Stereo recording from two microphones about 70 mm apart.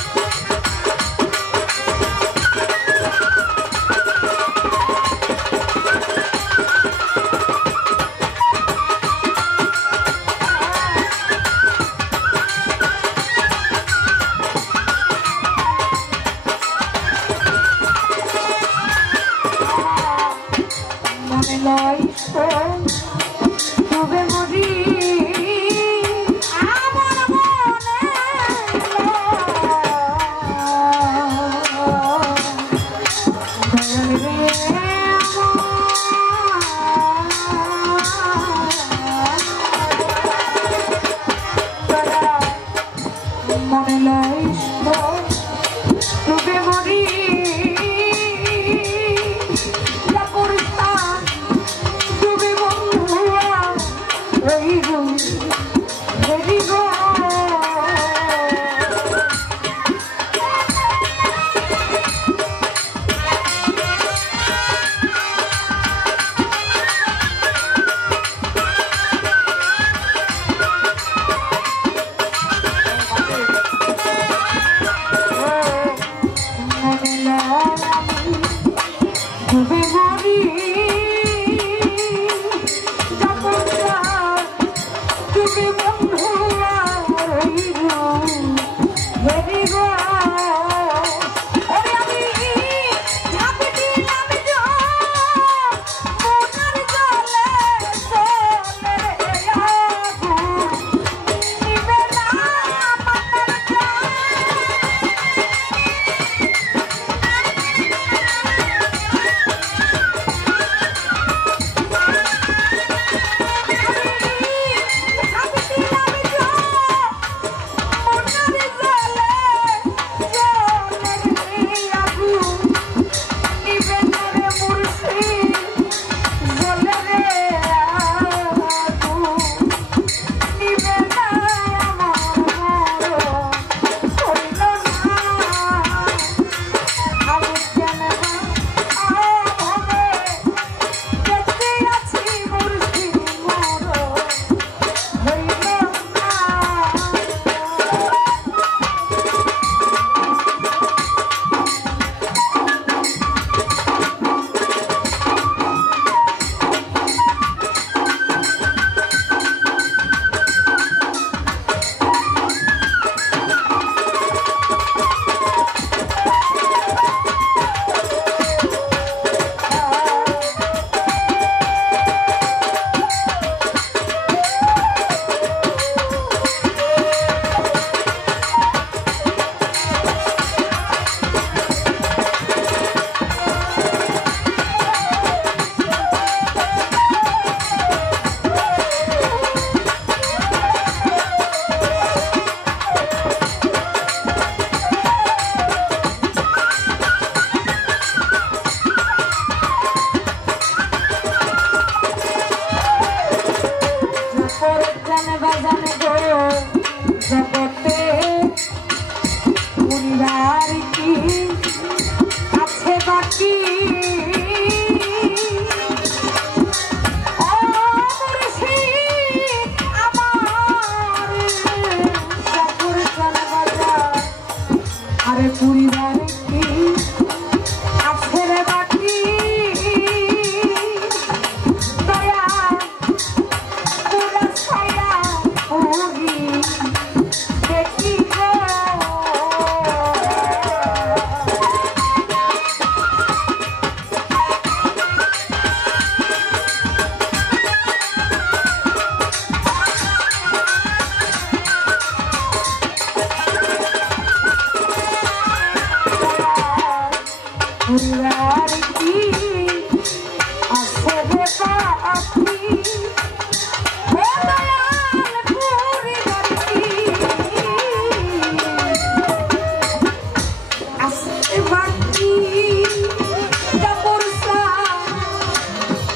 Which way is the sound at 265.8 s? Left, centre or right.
Right.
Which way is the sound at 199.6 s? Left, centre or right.
Right.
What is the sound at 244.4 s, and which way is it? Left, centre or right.
Music, right.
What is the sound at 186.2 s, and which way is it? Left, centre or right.
Music, right.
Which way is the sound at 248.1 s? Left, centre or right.
Right.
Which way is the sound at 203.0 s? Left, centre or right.
Right.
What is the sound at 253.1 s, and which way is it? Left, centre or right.
Music, right.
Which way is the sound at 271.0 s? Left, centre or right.
Right.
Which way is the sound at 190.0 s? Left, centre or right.
Right.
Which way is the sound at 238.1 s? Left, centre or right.
Right.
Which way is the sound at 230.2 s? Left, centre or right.
Right.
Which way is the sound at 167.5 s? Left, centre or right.
Right.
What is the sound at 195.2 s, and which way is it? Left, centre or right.
Music, right.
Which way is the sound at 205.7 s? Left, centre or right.
Centre.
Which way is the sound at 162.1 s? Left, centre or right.
Right.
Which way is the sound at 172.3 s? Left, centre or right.
Right.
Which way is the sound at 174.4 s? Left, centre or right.
Right.